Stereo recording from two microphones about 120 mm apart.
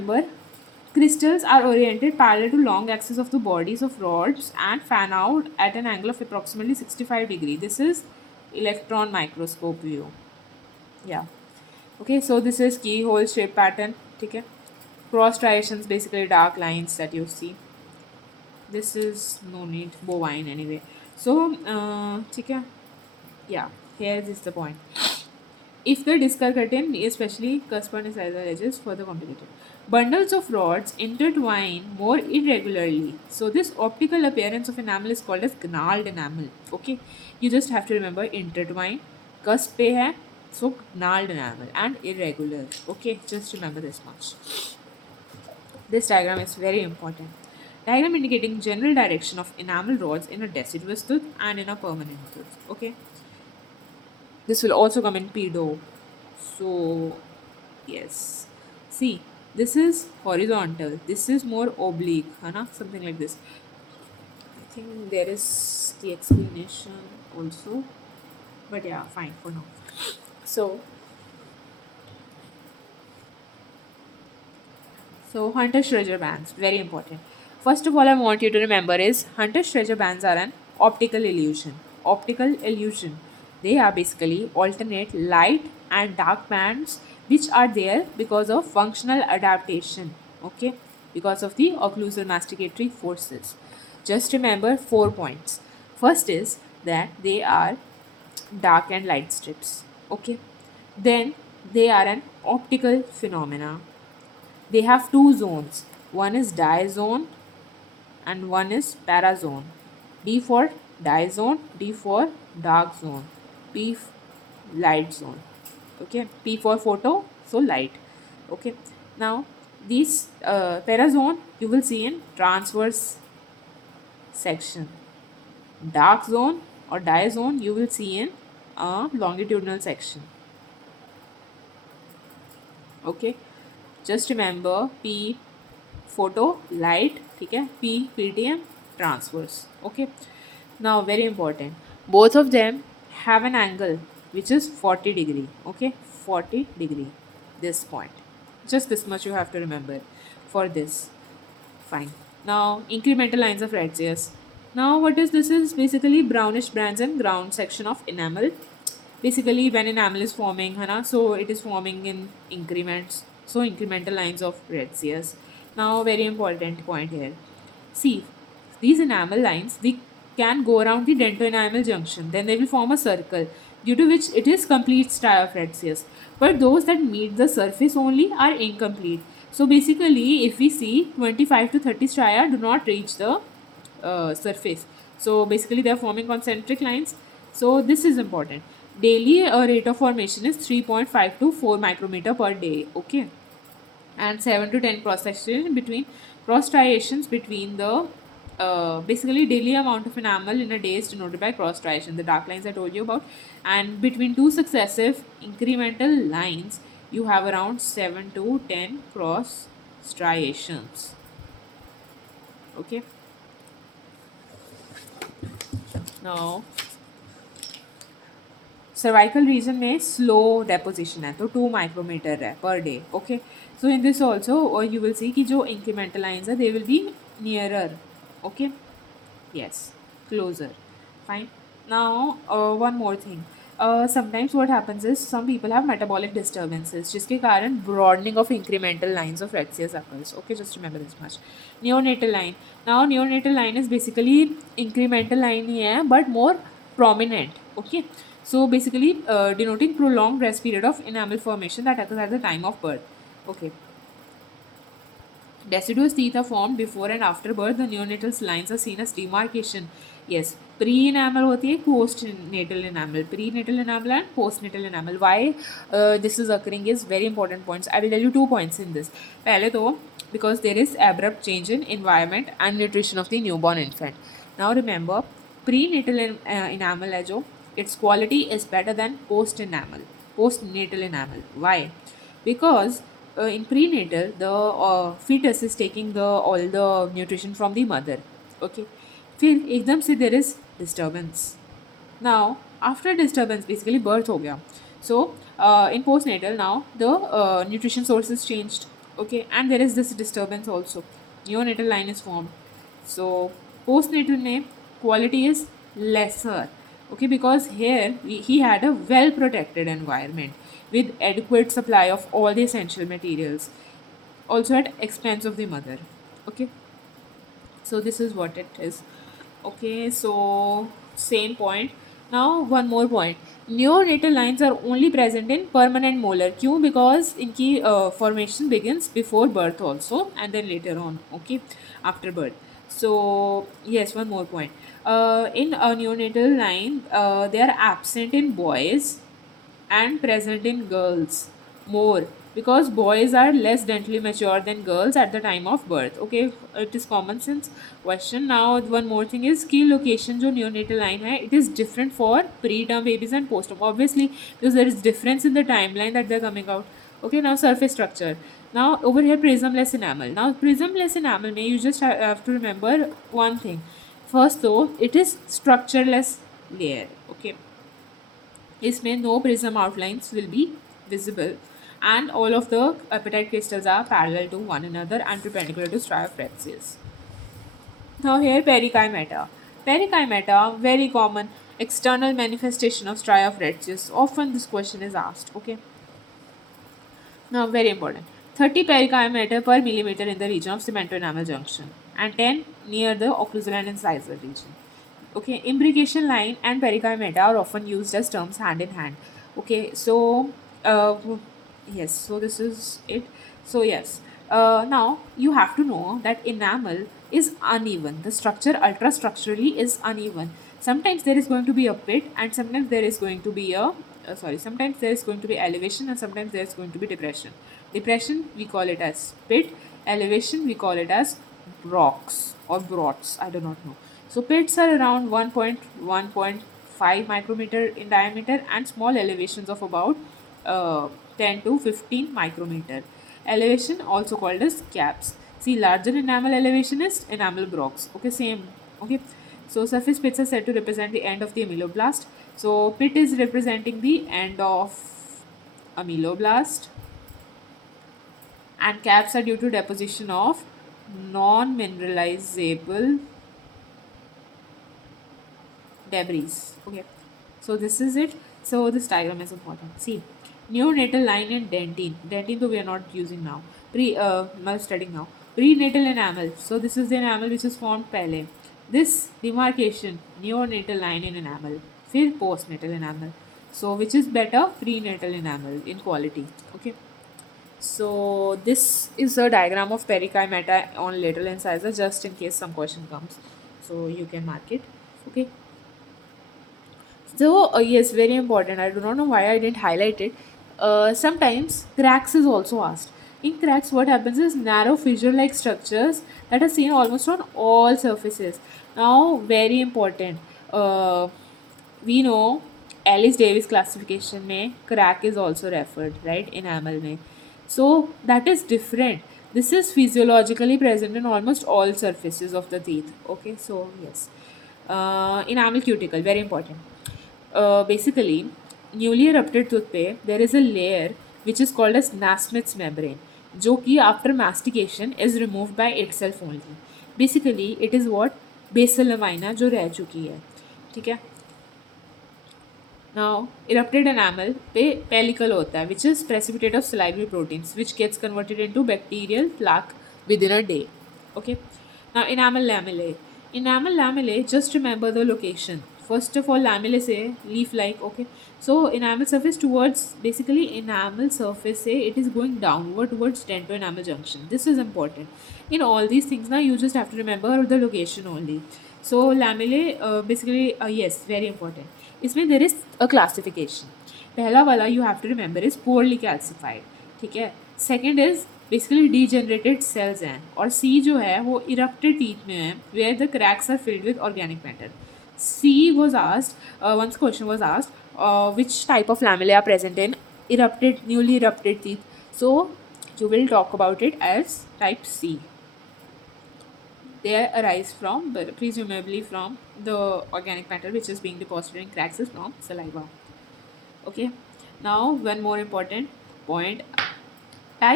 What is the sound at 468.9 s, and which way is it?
Speech, 35° left (ahead or behind).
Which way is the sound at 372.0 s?
50° left (ahead or behind).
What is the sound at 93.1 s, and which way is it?
Speech, 50° left (ahead or behind).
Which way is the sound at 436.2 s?
25° left (ahead or behind).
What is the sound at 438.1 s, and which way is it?
Speech, 90° left.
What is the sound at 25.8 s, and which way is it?
A woman's voice, 40° left (ahead or behind).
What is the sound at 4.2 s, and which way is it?
A woman's voice, 25° left (ahead or behind).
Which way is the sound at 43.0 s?
55° left (ahead or behind).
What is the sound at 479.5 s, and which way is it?
A woman's voice, 15° left (ahead or behind).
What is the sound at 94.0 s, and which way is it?
Speech, 35° left (ahead or behind).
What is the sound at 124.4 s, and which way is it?
A woman's voice, 30° left (ahead or behind).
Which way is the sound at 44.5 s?
70° left (ahead or behind).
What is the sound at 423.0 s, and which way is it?
A woman's voice, 35° left (ahead or behind).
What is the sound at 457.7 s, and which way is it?
A woman's voice, 35° left (ahead or behind).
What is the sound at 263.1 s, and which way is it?
A woman's voice, 45° left (ahead or behind).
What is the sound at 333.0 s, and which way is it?
Speech, 55° left (ahead or behind).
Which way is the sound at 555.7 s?
65° left (ahead or behind).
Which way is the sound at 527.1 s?
45° left (ahead or behind).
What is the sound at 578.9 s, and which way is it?
A woman's voice, 30° left (ahead or behind).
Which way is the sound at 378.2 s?
35° left (ahead or behind).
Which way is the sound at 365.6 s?
65° left (ahead or behind).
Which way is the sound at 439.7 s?
35° left (ahead or behind).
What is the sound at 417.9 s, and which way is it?
A woman's voice, 30° left (ahead or behind).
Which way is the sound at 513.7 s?
65° left (ahead or behind).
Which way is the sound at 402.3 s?
35° left (ahead or behind).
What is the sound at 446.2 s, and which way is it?
A woman's voice, 35° left (ahead or behind).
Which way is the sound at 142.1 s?
15° left (ahead or behind).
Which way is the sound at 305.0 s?
50° left (ahead or behind).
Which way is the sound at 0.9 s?
25° left (ahead or behind).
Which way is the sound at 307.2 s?
50° left (ahead or behind).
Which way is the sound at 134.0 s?
35° left (ahead or behind).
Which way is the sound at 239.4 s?
30° left (ahead or behind).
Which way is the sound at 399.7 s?
35° left (ahead or behind).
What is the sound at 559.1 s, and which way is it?
Speech, 75° left (ahead or behind).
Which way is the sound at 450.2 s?
35° left (ahead or behind).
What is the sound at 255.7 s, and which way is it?
Speech, 50° left (ahead or behind).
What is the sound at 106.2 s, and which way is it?
A woman's voice, 30° left (ahead or behind).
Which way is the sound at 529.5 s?
55° left (ahead or behind).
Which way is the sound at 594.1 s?
55° left (ahead or behind).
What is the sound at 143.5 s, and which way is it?
A woman's voice, 20° left (ahead or behind).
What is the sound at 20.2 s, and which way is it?
A woman's voice, 35° left (ahead or behind).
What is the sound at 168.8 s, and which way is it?
A woman's voice, 40° left (ahead or behind).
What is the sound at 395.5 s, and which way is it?
A woman's voice, 20° left (ahead or behind).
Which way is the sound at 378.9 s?
20° left (ahead or behind).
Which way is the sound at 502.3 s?
40° left (ahead or behind).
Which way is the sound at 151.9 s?
45° left (ahead or behind).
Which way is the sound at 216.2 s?
70° left (ahead or behind).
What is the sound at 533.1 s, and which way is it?
Speech, 50° left (ahead or behind).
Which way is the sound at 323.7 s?
25° left (ahead or behind).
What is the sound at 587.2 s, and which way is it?
A woman's voice, 45° left (ahead or behind).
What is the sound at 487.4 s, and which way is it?
A woman's voice, 45° left (ahead or behind).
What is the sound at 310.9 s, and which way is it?
A woman's voice, 35° left (ahead or behind).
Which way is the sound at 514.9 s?
70° left (ahead or behind).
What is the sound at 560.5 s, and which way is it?
Speech, 80° left.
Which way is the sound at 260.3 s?
50° left (ahead or behind).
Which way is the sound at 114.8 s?
30° left (ahead or behind).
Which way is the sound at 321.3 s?
60° left (ahead or behind).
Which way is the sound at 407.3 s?
30° left (ahead or behind).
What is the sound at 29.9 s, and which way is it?
A woman's voice, 45° left (ahead or behind).